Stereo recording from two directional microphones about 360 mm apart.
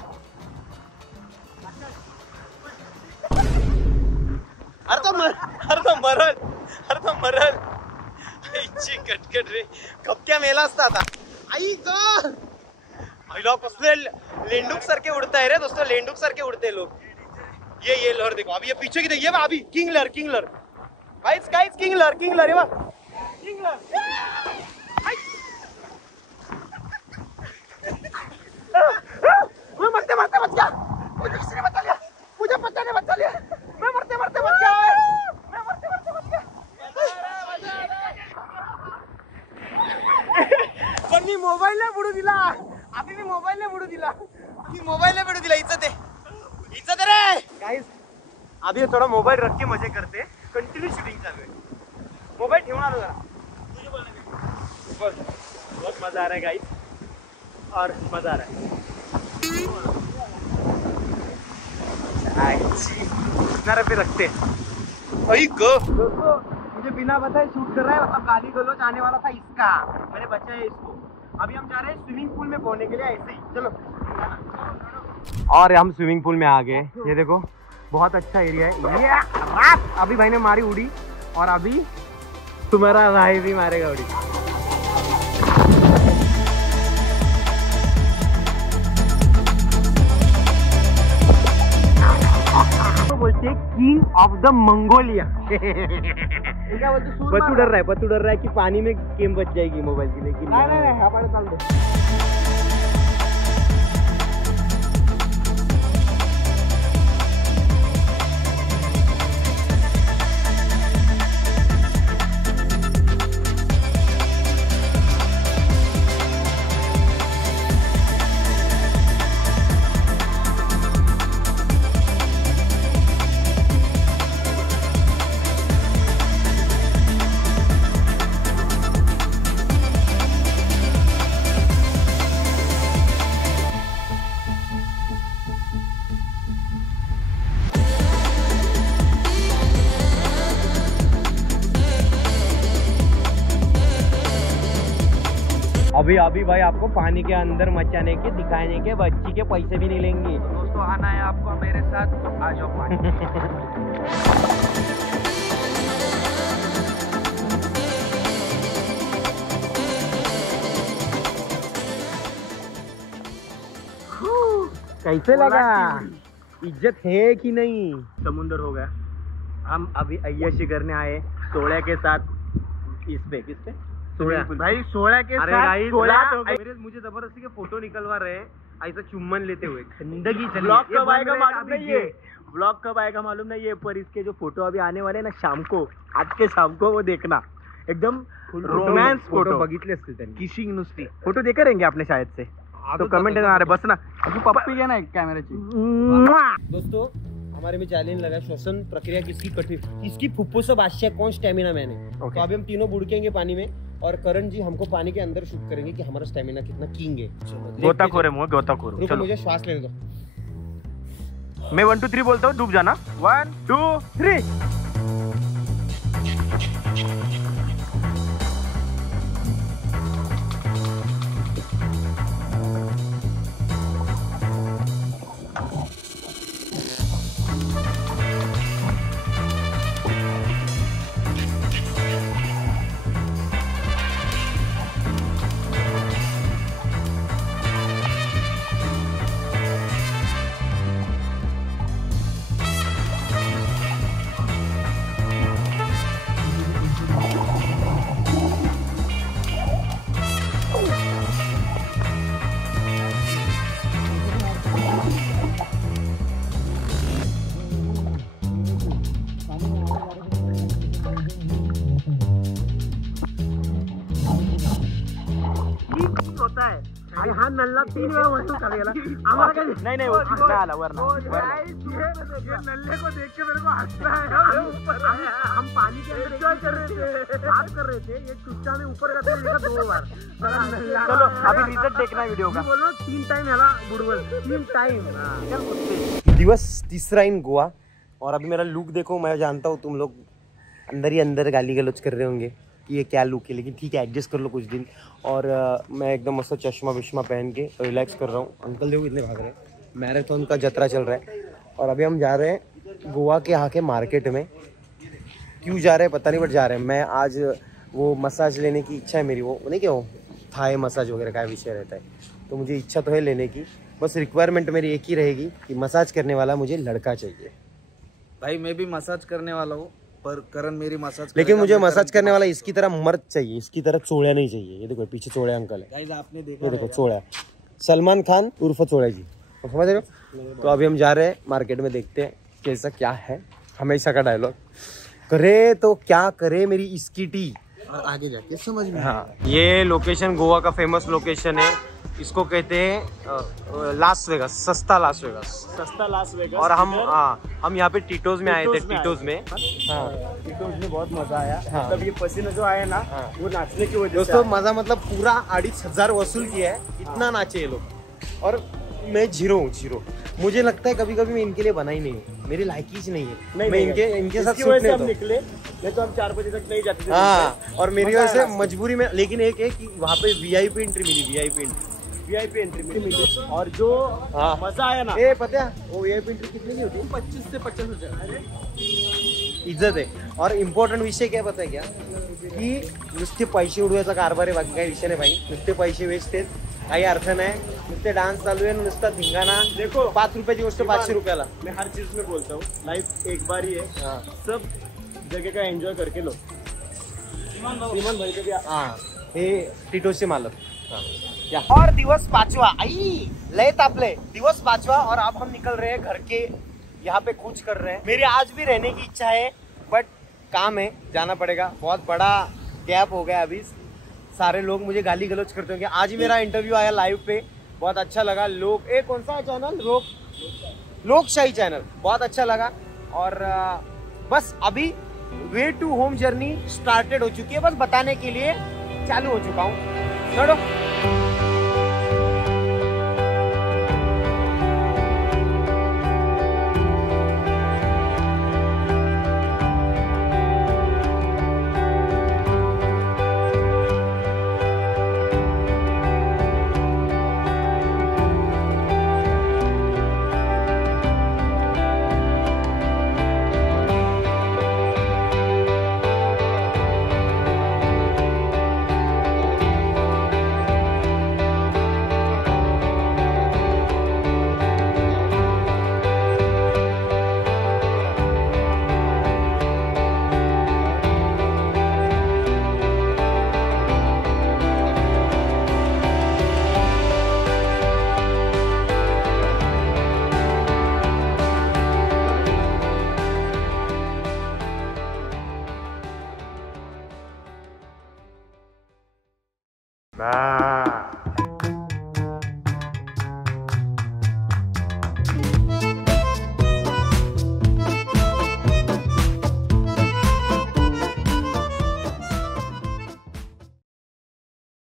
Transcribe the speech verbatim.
अरे तो मर अरे तो मरल अरे तो मरल आईची कटकट रे कपक्या मेला असता आता आई ग आईला कसले लेंडुक सारखे उड़ताय रे दोस्तों लेंडुक सारखे उड़ते लोग ये ये लहर देखो अभी ये पीछे की देखिए अभी किंग लहर किंग लहर गाइस गाइस किंग लहर किंग लहर ये बा किंग लहर मैं मरते मरते बच गया मुझे किसी ने बचा लिया मुझे पता नहीं बचा लिया मैं मरते मरते बच गया मैं मरते मरते बच गया पण मी मोबाईल ने बुडू दिला अभी मी मोबाईल ने बुडू दिला मी मोबाईल ने बुडू दिला इज्जत है इज्जत है रे गाइस अभी थोड़ा मोबाईल रख के मजे करते कंटिन्यू शूटिंग चालू है मोबाईल ठेवणार जरा तुझे बोलने में बोल बहुत मजा आ रहा है गाइस और मजा आ रहा है कितना पे रखते अरे गो दोस्तों मुझे बिना बताए शूट कर रहा है मतलब गाली गलौज आने वाला था इसका मैंने बचाया इसको अभी हम जा रहे हैं स्विमिंग पूल में पहुंचने के लिए ऐसे ही चलो और हम स्विमिंग पूल में आ गए ये देखो बहुत अच्छा एरिया है ये अभी भाई ने मारी उड़ी और अभी तुम्हारा भाई भी मारेगा उड़ी किंग ऑफ द मंगोलिया बच्चू डर रहा है बच्चू डर रहा है कि पानी में गेम बच जाएगी मोबाइल की लेकिन नहीं नहीं नहीं हमारे चल दे अभी अभी भाई आपको पानी के अंदर मचाने के दिखाने के बच्ची के पैसे भी नहीं लेंगे दोस्तों आना है आपको मेरे साथ आ जाओ पानी कैसे लगा इज्जत है कि नहीं समुंदर हो गया हम अभी अय्याशी करने आए सोळ्या के साथ इस पे किस पे भाई सोळ्या के साथ सोळ्या मेरे मुझे जबरदस्ती के फोटो निकलवा रहे हैं ऐसा चुम्बन लेते हुए गंदगी चली ब्लॉग कब आएगा मालूम नहीं है ब्लॉग कब आएगा मालूम नहीं है पर इसके जो फोटो अभी आने वाले हैं ना शाम को आज के शाम को वो देखना एकदम रोमांस फोटो बघितले असतील त्यांनी किशिंग नुसती फोटो देखा रहेंगे आपने शायद से तो कमेंट आ रहे बस ना अभी पप्पी घ्या ना कैमराची दोस्तों हमारे में चैलेंज लगा श्वसन प्रक्रिया किसकी कठिन किसकी फुफ्फुस बादशाह कौन स्टेमिना मैंने okay. तो अभी हम तीनों बुड़केंगे पानी में और करण जी हमको पानी के अंदर शूट करेंगे कि हमारा स्टेमिना कितना किंग है गोताखोर है गोताखोर चलो मुझे श्वास लेने दो मैं वन टू थ्री बोलता हूँ डूब जाना वन टू थ्री हा नल्ला तीन वेळा वस्तू चालेल आम्हाला काय नाही नाही वर ना वर ना ये नल्ले को देख के मेरे को हंसना है। ऊपर हम पानी के अंदर एंजॉय कर रहे थे, बात कर रहे थे, ये चुच्चा ने ऊपर का देखा दो बार। चलो अभी रिजल्ट देखना वीडियो का। बोलो तीन टाइम ह्याला बुडवल, तीन टाइम। दिवस तीसरा इन गोवा और अभी मेरा लुक देखो। मैं जानता हूँ तुम लोग अंदर ही अंदर गाली गलौज कर रहे होंगे कि ये क्या लुक है, लेकिन ठीक है एडजस्ट कर लो कुछ दिन। और uh, मैं एकदम मस्त चश्मा विश्मा पहन के रिलैक्स कर रहा हूँ। अंकल देखो कितने भाग रहे हैं, मैराथन का जतरा चल रहा है। और अभी हम जा रहे हैं गोवा के यहाँ के मार्केट में। क्यों जा रहे हैं पता नहीं, बट जा रहे हैं। मैं आज वो मसाज लेने की इच्छा है मेरी, वो नहीं क्या वो थाई मसाज वगैरह का विषय रहता है, तो मुझे इच्छा तो है लेने की। बस रिक्वायरमेंट मेरी एक ही रहेगी कि मसाज करने वाला मुझे लड़का चाहिए। भाई मैं भी मसाज करने वाला हूँ, पर करण मेरी मसाज, लेकिन मुझे मसाज करने वाला इसकी तरह मर्द चाहिए, इसकी तरह चोड़ा नहीं चाहिए। ये देखो पीछे चोड़ा अंकल है, आपने देखा, ये देखो चोड़ा सलमान खान उर्फ चोड़ा जी, तो समझ रहे हो। तो अभी हम जा रहे हैं मार्केट में, देखते हैं कैसा क्या है। हमेशा का डायलॉग, करे तो क्या करे मेरी इसकी टी, और आगे जाके समझ में। हाँ ये लोकेशन गोवा का फेमस लोकेशन है, इसको कहते हैं लास वेगास, सस्ता लास वेगास, सस्ता लास वेगास। और हम हाँ हम यहाँ पे टीटोज में आए थे, टीटोज में। हाँ टीटोज में बहुत मजा आया। हाँ। मतलब ये पसीना जो आया ना, हाँ। वो नाचने की वजह से। दोस्तों मजा मतलब पूरा अड़ीच हजार वसूल किया है, इतना हाँ। नाचे ये लोग। और मैं जीरो हूँ, जीरो। मुझे लगता है कभी कभी मैं इनके लिए बना ही नहीं हूँ, मेरी लायकी ही नहीं है। नहीं, मैं इनके इनके साथ हम निकले, नहीं तो हम चार बजे तक नहीं जाते थे। हाँ और मेरी वजह से मजबूरी में, लेकिन एक है कि वहाँ पे वीआईपी एंट्री मिली, वीआईपी एंट्री वीआईपी एंट्री मिली। और जो हाँ। मजा आया ना, ये पता है वो वीआईपी एंट्री कितनी की होती है? पच्चीस से पचास हजार इज्जत है। और इम्पोर्टंट विषय क्या पता है क्या, की नुसते पैसे उडवायचा कारभार आहे, बाकी काही विषय नाही भाई। नुसते पैसे वेस्ट आहेत, काही अर्थ नाही। नुसते डान्स चालू आहे, नुसता धिंगाणा। देखो पाच रुपयाची गोष्ट पाचशे रुपयाला। मैं हर चीज में बोलता हूँ, लाइफ एक बार ही है। हाँ। सब जगह का एंजॉय करके लो। श्रीमान भाई के भी हाँ हे टीटोचे मालक। हाँ। और दिवस पांचवा आई लय तापले, दिवस पांचवा। और अब हम निकल रहे हैं घर के, यहाँ पे कूच कर रहे हैं। मेरी आज भी रहने की इच्छा है, बट काम है, जाना पड़ेगा। बहुत बड़ा गैप हो गया अभी। सारे लोग मुझे गाली गलौज करते होंगे। आज ही मेरा इंटरव्यू आया लाइव पे, बहुत अच्छा लगा। लोग ए कौन सा चैनल, लोक लोकशाही चैनल, बहुत अच्छा लगा। और बस अभी way to home journey started हो चुकी है, बस बताने के लिए चालू हो चुका हूँ। चलो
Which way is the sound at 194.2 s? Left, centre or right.
Left.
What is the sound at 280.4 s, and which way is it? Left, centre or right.
A man's voice, centre.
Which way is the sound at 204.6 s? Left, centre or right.
Left.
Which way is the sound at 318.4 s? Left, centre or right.
Centre.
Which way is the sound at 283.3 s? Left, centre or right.
Left.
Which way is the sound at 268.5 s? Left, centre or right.
Left.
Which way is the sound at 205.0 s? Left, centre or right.
Centre.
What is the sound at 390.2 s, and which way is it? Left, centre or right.
Speech, centre.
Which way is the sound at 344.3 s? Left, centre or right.
Centre.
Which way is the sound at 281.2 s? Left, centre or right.
Centre.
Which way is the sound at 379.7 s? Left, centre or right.
Centre.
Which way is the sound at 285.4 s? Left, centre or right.
Centre.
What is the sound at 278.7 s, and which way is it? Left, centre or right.
Speech, left.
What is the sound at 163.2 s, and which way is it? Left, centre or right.
Music, centre.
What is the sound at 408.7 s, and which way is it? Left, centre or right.
A woman's voice, centre.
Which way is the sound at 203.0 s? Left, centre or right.
Centre.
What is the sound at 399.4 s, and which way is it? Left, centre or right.
Speech, centre.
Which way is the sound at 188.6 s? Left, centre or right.
Left.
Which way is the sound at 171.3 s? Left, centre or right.
Centre.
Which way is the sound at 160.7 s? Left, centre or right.
Centre.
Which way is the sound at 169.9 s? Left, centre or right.
Centre.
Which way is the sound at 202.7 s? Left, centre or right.
Left.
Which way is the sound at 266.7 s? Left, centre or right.
Left.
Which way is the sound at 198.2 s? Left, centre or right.
Left.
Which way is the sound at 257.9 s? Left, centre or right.
Centre.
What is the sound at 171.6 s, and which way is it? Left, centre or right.
A man's voice, centre.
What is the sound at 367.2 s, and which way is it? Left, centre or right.
Speech, centre.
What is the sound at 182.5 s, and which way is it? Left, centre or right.
A man's voice, left.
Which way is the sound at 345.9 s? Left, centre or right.
Centre.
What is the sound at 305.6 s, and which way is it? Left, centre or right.
Speech, centre.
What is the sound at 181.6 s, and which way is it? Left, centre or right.
A man's voice, centre.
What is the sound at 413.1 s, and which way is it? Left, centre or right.
A man's voice, centre.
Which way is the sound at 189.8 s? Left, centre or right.
Right.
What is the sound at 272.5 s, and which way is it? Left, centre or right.
Music, left.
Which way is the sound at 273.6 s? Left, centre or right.
Left.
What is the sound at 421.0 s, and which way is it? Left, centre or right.
A man's voice, centre.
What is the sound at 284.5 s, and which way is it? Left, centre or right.
Speech, left.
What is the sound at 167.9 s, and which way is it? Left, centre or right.
Speech, left.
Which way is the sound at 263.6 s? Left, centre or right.
Centre.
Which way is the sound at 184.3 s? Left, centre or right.
Left.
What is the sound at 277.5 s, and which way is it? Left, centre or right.
Music, left.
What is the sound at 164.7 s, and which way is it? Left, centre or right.
A man's voice, centre.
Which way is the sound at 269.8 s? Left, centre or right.
Centre.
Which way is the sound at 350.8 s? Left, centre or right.
Centre.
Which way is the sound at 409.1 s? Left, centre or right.
Centre.